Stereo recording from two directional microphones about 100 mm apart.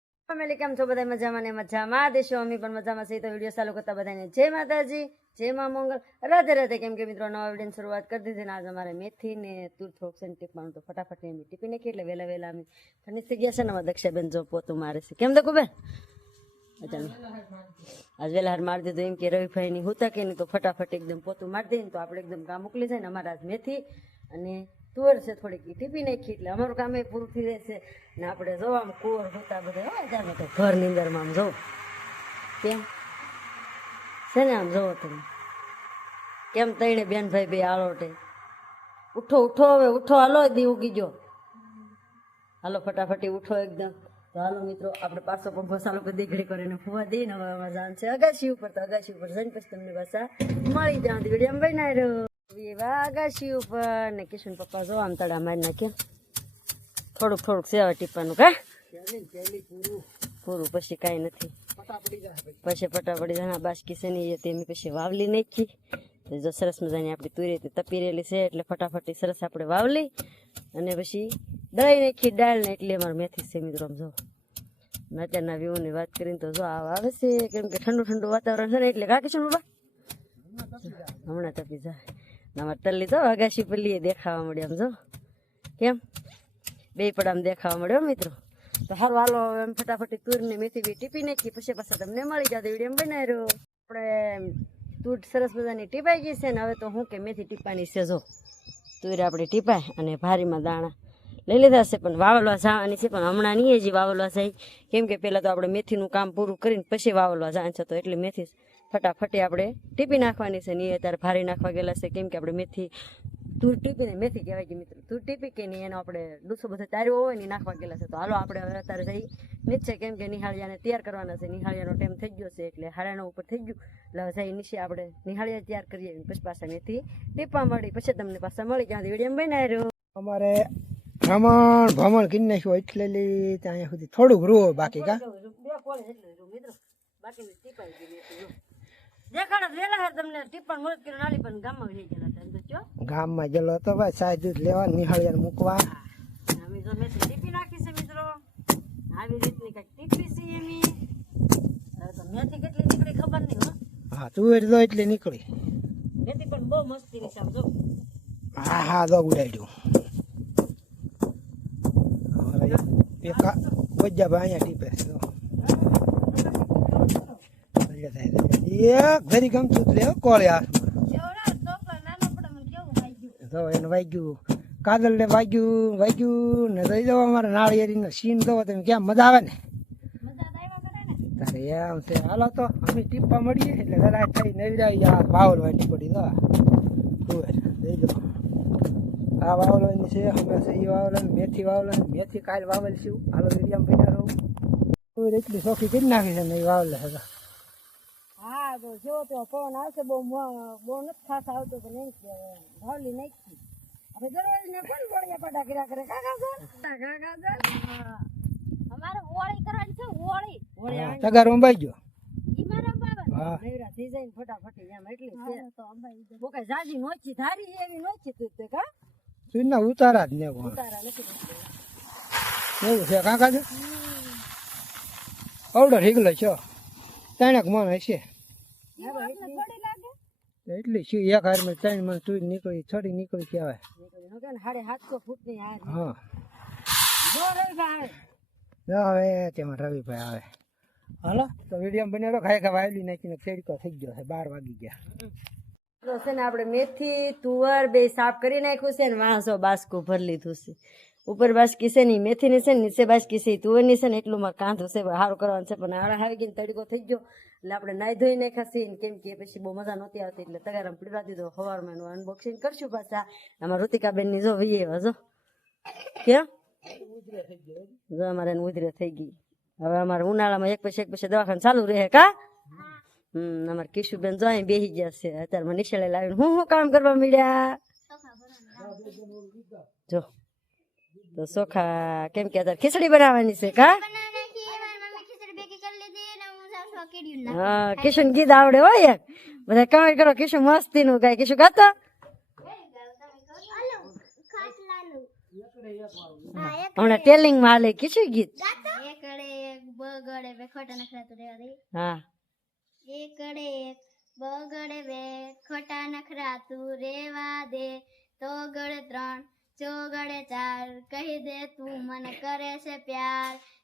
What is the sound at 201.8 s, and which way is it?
Speech, 10° right (ahead or behind).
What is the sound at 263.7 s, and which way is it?
Speech, 30° left (ahead or behind).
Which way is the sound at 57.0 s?
25° left (ahead or behind).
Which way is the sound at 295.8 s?
25° left (ahead or behind).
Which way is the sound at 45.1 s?
20° right (ahead or behind).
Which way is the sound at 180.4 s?
65° right (ahead or behind).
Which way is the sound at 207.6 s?
75° right (ahead or behind).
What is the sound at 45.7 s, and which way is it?
Speech, 35° right (ahead or behind).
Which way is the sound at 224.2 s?
5° left (ahead or behind).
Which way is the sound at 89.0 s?
70° right (ahead or behind).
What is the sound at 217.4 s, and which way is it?
A woman's voice, 35° right (ahead or behind).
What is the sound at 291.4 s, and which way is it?
Speech, 15° left (ahead or behind).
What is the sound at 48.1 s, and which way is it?
A woman's voice, 15° right (ahead or behind).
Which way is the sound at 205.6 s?
15° right (ahead or behind).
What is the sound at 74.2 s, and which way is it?
Tick-tock, 70° right (ahead or behind).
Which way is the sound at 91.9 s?
20° right (ahead or behind).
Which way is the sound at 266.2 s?
15° left (ahead or behind).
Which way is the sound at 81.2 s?
20° left (ahead or behind).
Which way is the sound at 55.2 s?
40° left (ahead or behind).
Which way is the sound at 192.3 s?
15° right (ahead or behind).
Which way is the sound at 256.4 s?
50° right (ahead or behind).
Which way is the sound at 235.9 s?
10° left (ahead or behind).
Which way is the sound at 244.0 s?
30° right (ahead or behind).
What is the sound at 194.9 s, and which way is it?
Speech, 5° left (ahead or behind).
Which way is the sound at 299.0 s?
15° left (ahead or behind).